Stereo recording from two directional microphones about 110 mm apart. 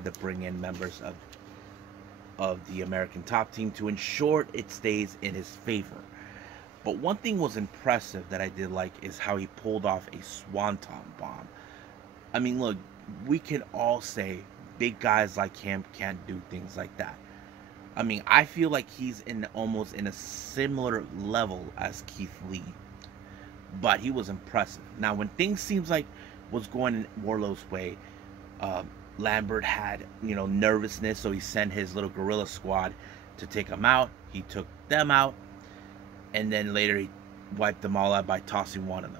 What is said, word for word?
to bring in members of of the American top team to ensure it stays in his favor. But one thing was impressive that I did like is how he pulled off a swanton bomb. I mean, look, we can all say big guys like him can't do things like that. I mean, I feel like he's in almost in a similar level as Keith Lee, but he was impressive. Now, when things seems like was going in Wardlow's way, uh, Lambert had, you know, nervousness, so he sent his little guerrilla squad to take him out. He took them out, and then later he wiped them all out by tossing one of them.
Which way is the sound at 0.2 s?
15° right (ahead or behind).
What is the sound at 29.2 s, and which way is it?
Speech, 10° right (ahead or behind).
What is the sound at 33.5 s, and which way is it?
A man's voice, 5° right (ahead or behind).